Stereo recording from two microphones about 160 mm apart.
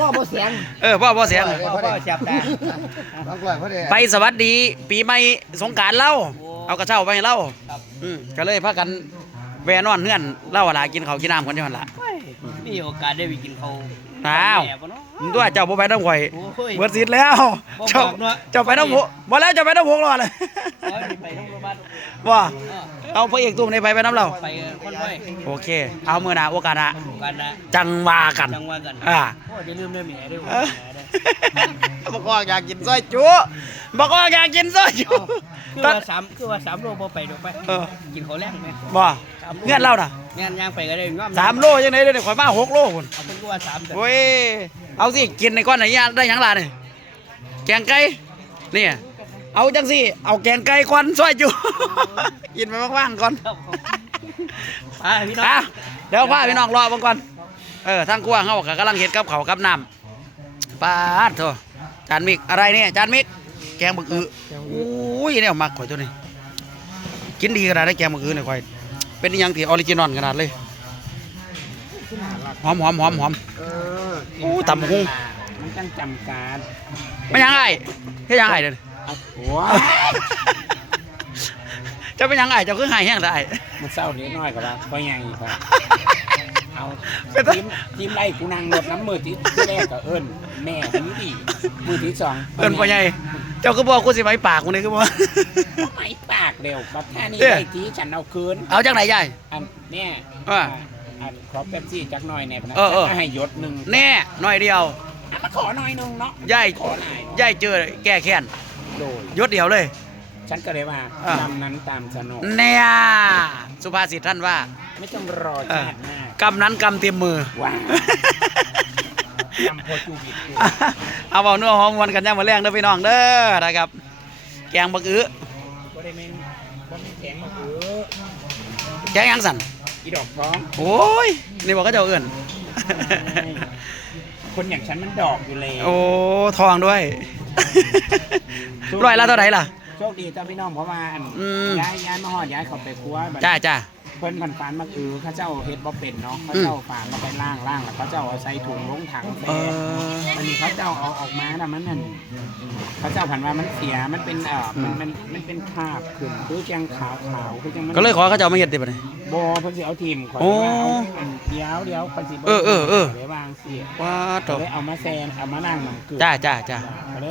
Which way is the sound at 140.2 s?
25° left (ahead or behind).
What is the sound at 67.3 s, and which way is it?
A man's voice, 5° left (ahead or behind).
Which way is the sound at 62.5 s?
15° left (ahead or behind).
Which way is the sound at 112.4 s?
5° right (ahead or behind).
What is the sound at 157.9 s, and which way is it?
A man's voice, 30° left (ahead or behind).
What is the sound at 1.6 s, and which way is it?
Speech, 20° left (ahead or behind).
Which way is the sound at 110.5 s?
35° left (ahead or behind).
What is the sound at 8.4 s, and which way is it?
A man's voice, 25° left (ahead or behind).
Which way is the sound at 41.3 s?
10° left (ahead or behind).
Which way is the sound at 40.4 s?
30° left (ahead or behind).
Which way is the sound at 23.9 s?
5° left (ahead or behind).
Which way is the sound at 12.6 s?
35° left (ahead or behind).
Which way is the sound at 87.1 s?
10° right (ahead or behind).